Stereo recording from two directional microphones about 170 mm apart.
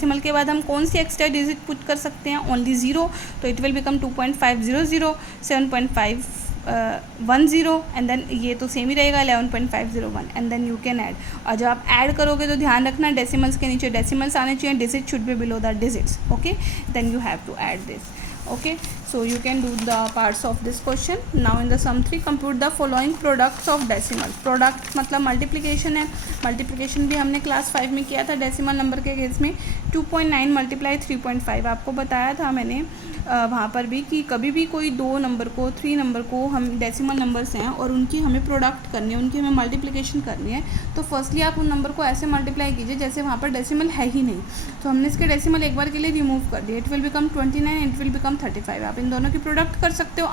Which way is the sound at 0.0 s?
15° right (ahead or behind).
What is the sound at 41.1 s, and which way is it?
A woman's voice, 20° right (ahead or behind).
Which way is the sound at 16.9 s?
15° right (ahead or behind).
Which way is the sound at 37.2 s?
40° right (ahead or behind).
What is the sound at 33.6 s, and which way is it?
A woman's voice, 15° right (ahead or behind).